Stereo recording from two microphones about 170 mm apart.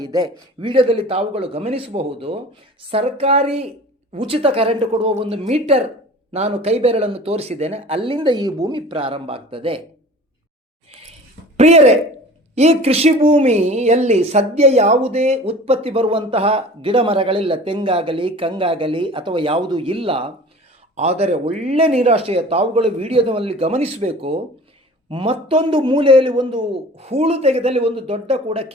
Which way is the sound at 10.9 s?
35° right (ahead or behind).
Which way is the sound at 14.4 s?
40° right (ahead or behind).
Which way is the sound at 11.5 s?
40° right (ahead or behind).